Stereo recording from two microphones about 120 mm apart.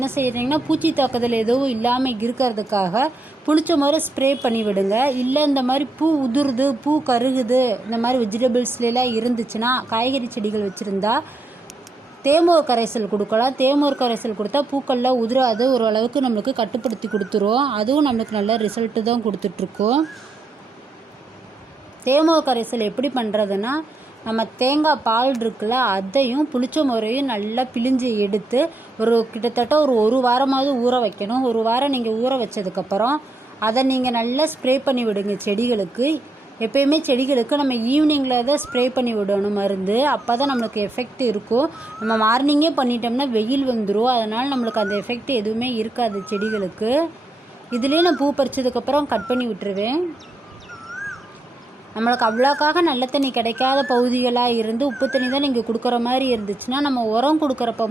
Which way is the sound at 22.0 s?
15° right (ahead or behind).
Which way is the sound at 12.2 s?
20° right (ahead or behind).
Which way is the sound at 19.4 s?
60° right (ahead or behind).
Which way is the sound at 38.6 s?
20° right (ahead or behind).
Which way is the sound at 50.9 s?
Centre (ahead or behind).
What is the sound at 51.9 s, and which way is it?
A woman's voice, 20° right (ahead or behind).